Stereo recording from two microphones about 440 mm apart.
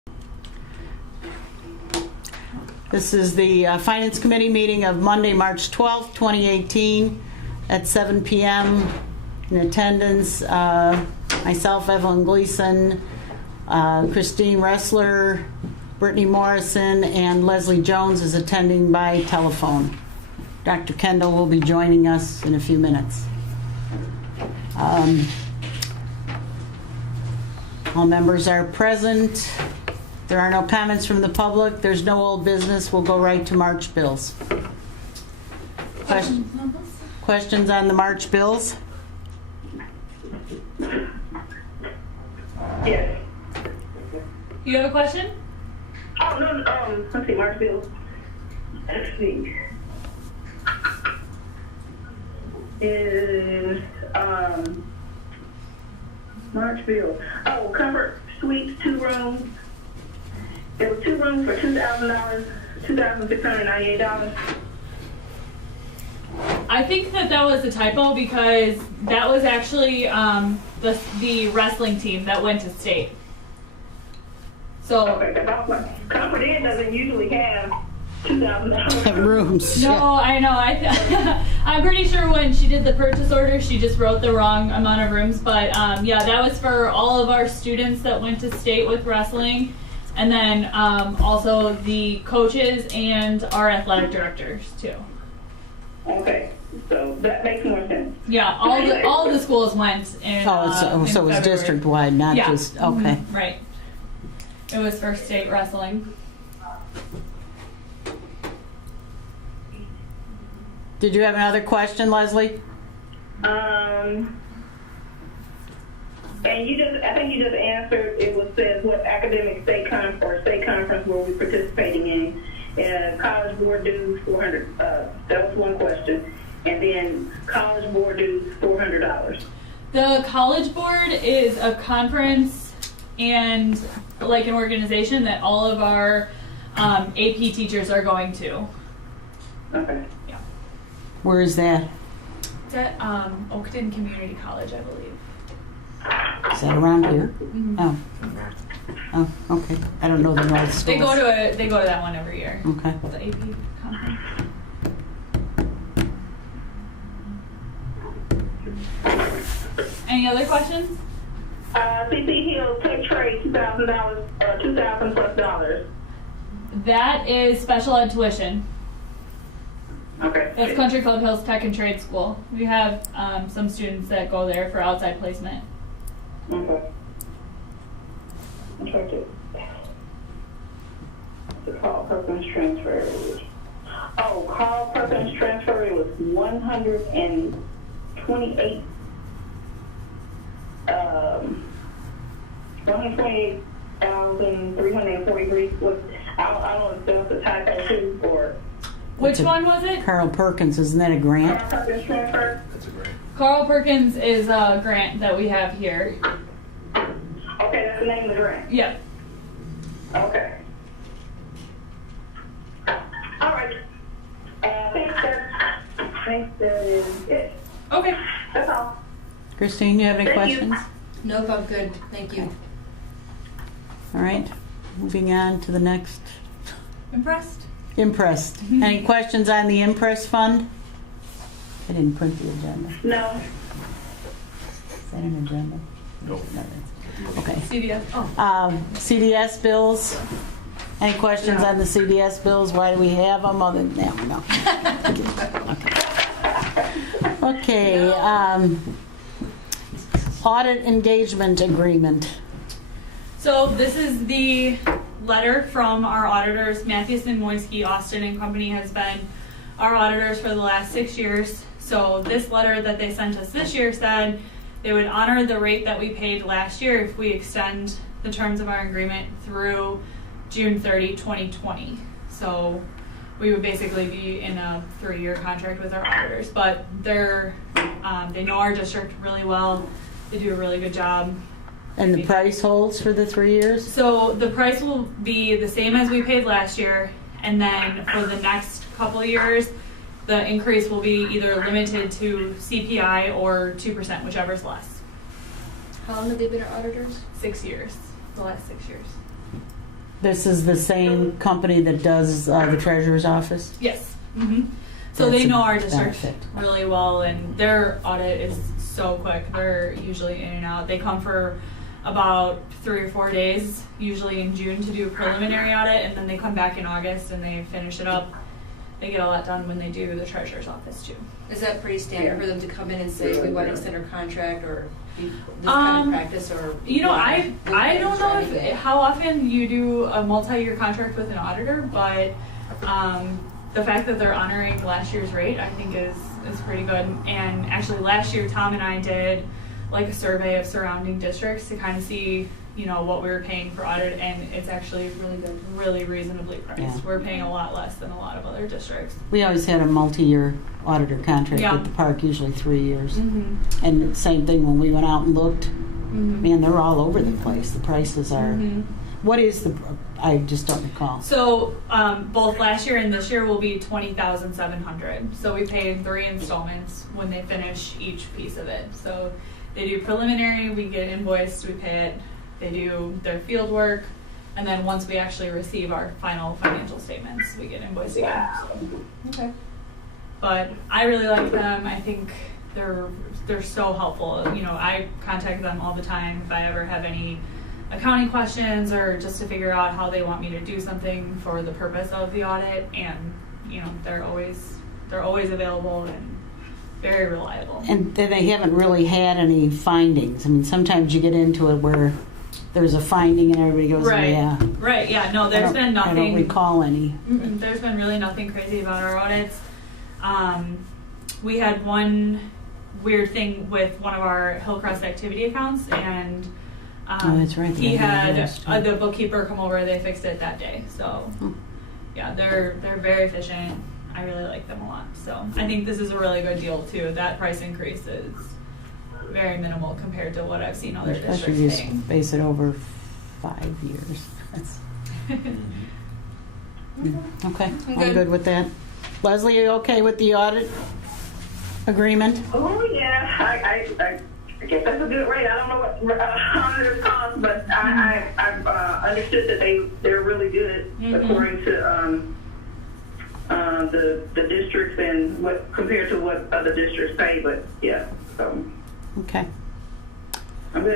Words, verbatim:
This is the uh, Finance Committee meeting of Monday, March twelfth, twenty eighteen at seven p m In attendance, uh, myself, Evelyn Gleason, uh, Christine Ressler, Brittany Morrison, and Leslie Jones is attending by telephone. Doctor Kendall will be joining us in a few minutes. Um, all members are present. There are no comments from the public. There's no old business. We'll go right to March bills. Question, questions on the March bills? Yes. You have a question? Oh, no, um, let's see, March bills. Let's see. Is, um, March bill. Oh, Comfort Suites, two rooms. It was two rooms for two thousand dollars, two thousand six hundred ninety-eight dollars. I think that that was a typo because that was actually um, the the wrestling team that went to state. So okay, Comfort Inn doesn't usually have two thousand dollars rooms. No, I know. I th- I'm pretty sure when she did the purchase order, she just wrote the wrong amount of rooms. But um, yeah, that was for all of our students that went to state with wrestling. And then um, also the coaches and our athletic directors too. Okay, so that makes more sense. Yeah, all the all the schools went in. Oh, uh, so, in so it was district wide, not yeah. just okay. Mm-hmm. Right. It was for state wrestling. Did you have another question, Leslie? Um. And you just, I think you just answered, it was says what academic state conference or state conference were we participating in? And college board dues, four hundred dollars. Uh, that was one question. And then college board dues, four hundred dollars. The college board is a conference and like an organization that all of our um, A P teachers are going to. Okay. Yeah. Where is that? It's at um, Oakton Community College, I believe. Is that around here? Mm-hmm. Oh. Oh, okay. I don't know the North schools. They go to a, they go to that one every year. Okay. The A P conference. Any other questions? Uh, C C Hill Tech Trade, two thousand dollars, uh, two thousand plus dollars. That is special ed tuition. Okay. That's Country Club Hills Tech and Trade School. We have um, some students that go there for outside placement. Okay. I'm trying to the Carl Perkins transfer. Oh, Carl Perkins transfer, it was one hundred twenty-eight. Um, one hundred twenty-eight thousand three hundred forty-three. I don't, I don't know if that's a typo too or. Which a, one was it? Carl Perkins, isn't that a grant? Carl Perkins transfer. That's a grant. Carl Perkins is a grant that we have here. Okay, that's the name of the grant. Yep. Okay. All right. Uh, I think that, I think that is it. Okay. That's all. Christine, you have any Thank questions? You. Nope, I'm good. Thank you. Okay. All right. Moving on to the next. Impressed? Impressed. Mm-hmm. Any questions on the Impress Fund? I didn't print the agenda. No. Is that an agenda? No. No. Okay. C D S. Oh. Um, C D S bills. Any questions no. on the C D S bills? Why do we have them? Other than that, no. Okay. Okay. Um, audit engagement agreement. So this is the letter from our auditors. Mathewson, Moisky, Austin and Company has been our auditors for the last six years. So this letter that they sent us this year said they would honor the rate that we paid last year if we extend the terms of our agreement through June thirtieth, twenty twenty. So we would basically be in a three-year contract with our auditors. But they're um, they know our district really well. They do a really good job. And the price holds for the three years? So the price will be the same as we paid last year, and then for the next couple of years, the increase will be either limited to C P I or two percent, whichever's less. How long have they been our auditors? Six years, the last six years. This is the same company that does uh, the treasurer's office? Yes. Mm-hmm. So That's they know our district benefit. really well, and their audit is so quick. They're usually in and out. They come for about three or four days, usually in June, to do a preliminary audit, and then they come back in August and they finish it up. They get all that done when they do the treasurer's office too. Is that pretty standard yeah. for them to come in and say we want to extend our contract, or this um, kind of practice, or you know, I I don't know if it, how often you do a multi-year contract with an auditor, but um, the fact that they're honoring last year's rate, I think is is pretty good. And actually, last year Tom and I did like a survey of surrounding districts to kind of see, you know, what we were paying for audit, and it's actually really good, really reasonably priced. Yeah. We're paying a lot less than a lot of other districts. We always had a multi-year auditor contract yeah. at the park, usually three years. Mm-hmm. And same thing when we went out and looked. Mm-hmm. Man, they're all over the place. The prices are. Mm-hmm. What is the? I just don't recall. So um, both last year and this year will be twenty thousand seven hundred. So we pay in three installments when they finish each piece of it. So they do preliminary, we get invoiced, we pay it. They do their field work, and then once we actually receive our final financial statements, we get invoiced again. So. Okay. But I really like them. I think they're they're so helpful. You know, I contact them all the time if I ever have any accounting questions or just to figure out how they want me to do something for the purpose of the audit, and you know, they're always they're always available and very reliable. And they haven't really had any findings. I mean, sometimes you get into it where there's a finding and everybody goes, right. yeah. Right, yeah. No, there's been nothing. I don't recall any. There's been really nothing crazy about our audits. Um, we had one weird thing with one of our Hillcrest activity accounts, and um, oh, that's right. he had uh, the bookkeeper come over. They fixed it that day. So, hmm. yeah, they're they're very efficient. I really like them a lot. So I think this is a really good deal too. That price increase is very minimal compared to what I've seen other districts just paying. Base it over five years. That's mm-hmm. Okay, I'm good. I'm good with that. Leslie, are you okay with the audit agreement? Oh yeah, I, I, I guess that's a good rate. I don't know what uh, auditors cost, but mm-hmm. I, I, I've uh, understood that they they're really good mm-hmm. according to um, uh, the the districts and what compared to what other districts pay. But yeah, so. Okay.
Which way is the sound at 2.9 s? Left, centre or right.
Left.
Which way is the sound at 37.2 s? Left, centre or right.
Left.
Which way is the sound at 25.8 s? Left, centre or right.
Left.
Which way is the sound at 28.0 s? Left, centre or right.
Left.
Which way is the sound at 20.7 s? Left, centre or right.
Left.